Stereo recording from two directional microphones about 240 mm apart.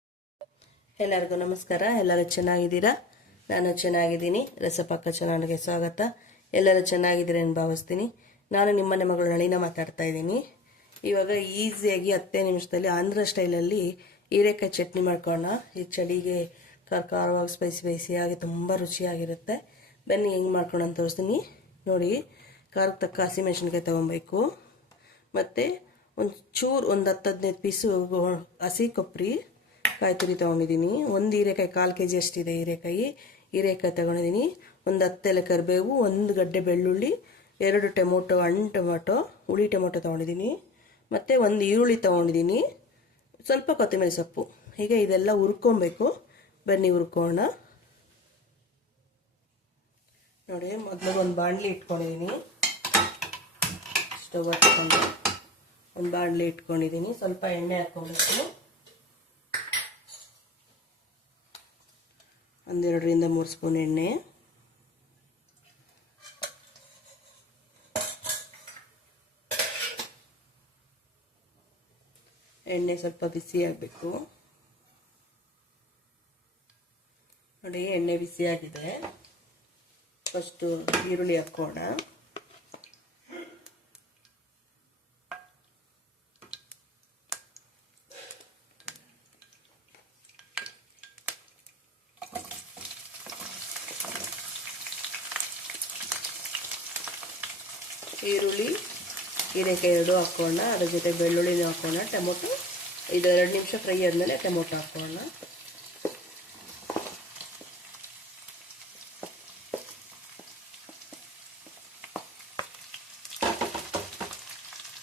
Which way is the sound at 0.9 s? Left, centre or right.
Left.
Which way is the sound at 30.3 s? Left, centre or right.
Left.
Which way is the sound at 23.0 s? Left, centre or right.
Left.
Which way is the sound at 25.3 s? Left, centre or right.
Left.